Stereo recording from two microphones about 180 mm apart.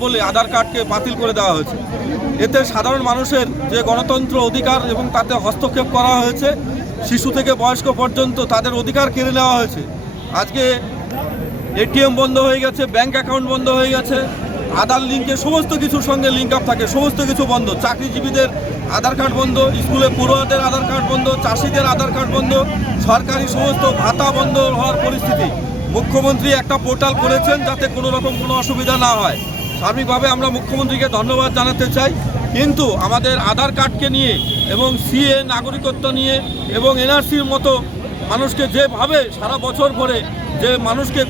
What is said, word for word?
বলে আধার কার্ডকে বাতিল করে দেওয়া হয়েছে। এতে সাধারণ মানুষের যে গণতন্ত্র অধিকার এবং তাতে হস্তক্ষেপ করা হয়েছে, শিশু থেকে বয়স্ক পর্যন্ত তাদের অধিকার কেড়ে নেওয়া হয়েছে। আজকে এটিএম বন্ধ হয়ে গেছে, ব্যাংক অ্যাকাউন্ট বন্ধ হয়ে গেছে, আধার লিঙ্কে সমস্ত কিছুর সঙ্গে লিঙ্ক আপ থাকে, সমস্ত কিছু বন্ধ। চাকরিজীবীদের আধার কার্ড বন্ধ, স্কুলে পড়ুয়াদের আধার কার্ড বন্ধ, চাষিদের আধার কার্ড বন্ধ, সরকারি সমস্ত ভাতা বন্ধ হওয়ার পরিস্থিতি। মুখ্যমন্ত্রী একটা পোর্টাল করেছেন যাতে কোনো রকম কোনো অসুবিধা না হয়। সার্বিকভাবে আমরা মুখ্যমন্ত্রীকে ধন্যবাদ জানাতে চাই। কিন্তু আমাদের আধার কার্ডকে নিয়ে এবং সিএ নাগরিকত্ব নিয়ে এবং এনআরসির মতো মানুষকে যেভাবে সারা বছর পরে যে মানুষকে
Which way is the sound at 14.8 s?
35° left (ahead or behind).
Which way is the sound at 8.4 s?
10° left (ahead or behind).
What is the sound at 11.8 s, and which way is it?
Speech, 15° left (ahead or behind).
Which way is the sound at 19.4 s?
30° left (ahead or behind).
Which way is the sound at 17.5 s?
Centre (ahead or behind).